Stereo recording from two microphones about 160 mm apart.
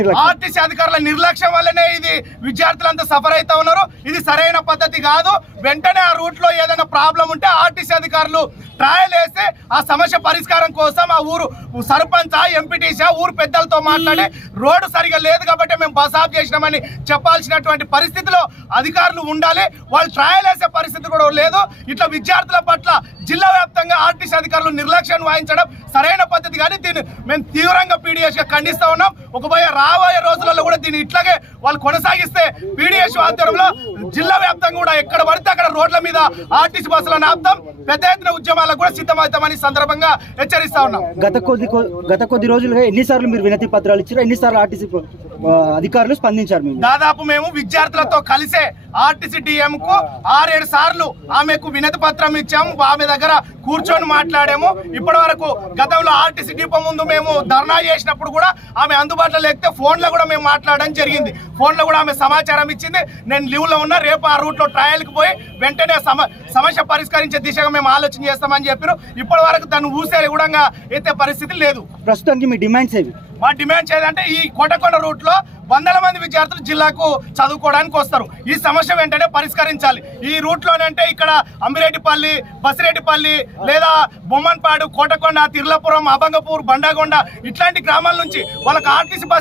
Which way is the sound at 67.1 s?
10° right (ahead or behind).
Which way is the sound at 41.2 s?
70° right (ahead or behind).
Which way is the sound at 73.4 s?
5° right (ahead or behind).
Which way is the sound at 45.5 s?
70° right (ahead or behind).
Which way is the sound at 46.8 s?
10° right (ahead or behind).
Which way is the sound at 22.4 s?
10° right (ahead or behind).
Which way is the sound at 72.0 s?
70° right (ahead or behind).